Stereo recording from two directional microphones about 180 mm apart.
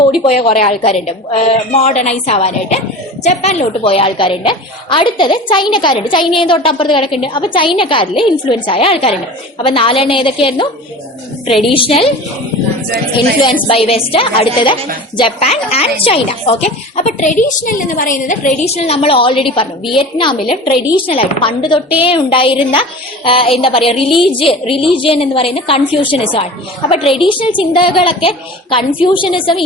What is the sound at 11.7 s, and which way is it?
A woman's voice, 30° left (ahead or behind).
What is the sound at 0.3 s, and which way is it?
A woman's voice, 35° left (ahead or behind).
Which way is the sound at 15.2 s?
35° left (ahead or behind).